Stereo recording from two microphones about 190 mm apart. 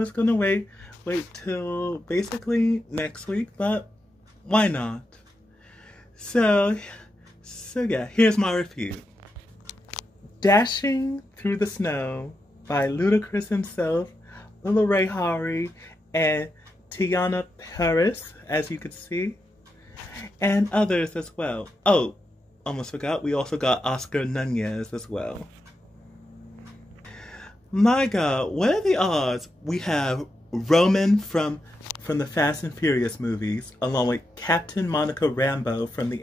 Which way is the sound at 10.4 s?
20° left (ahead or behind).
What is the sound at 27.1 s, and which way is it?
Speech, 5° left (ahead or behind).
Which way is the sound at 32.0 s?
15° left (ahead or behind).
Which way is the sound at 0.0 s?
10° left (ahead or behind).